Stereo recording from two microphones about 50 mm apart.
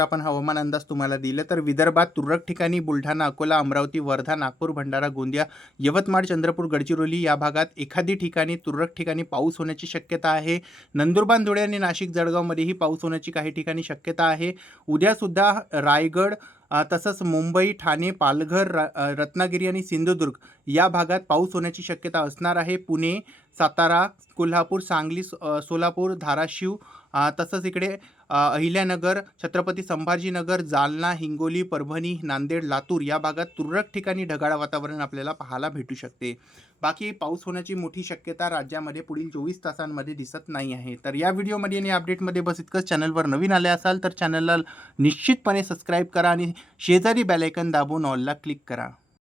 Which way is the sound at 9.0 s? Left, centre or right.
Centre.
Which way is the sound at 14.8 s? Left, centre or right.
Right.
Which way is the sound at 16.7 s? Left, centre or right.
Right.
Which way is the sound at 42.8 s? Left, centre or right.
Centre.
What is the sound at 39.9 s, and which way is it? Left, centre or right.
Speech, left.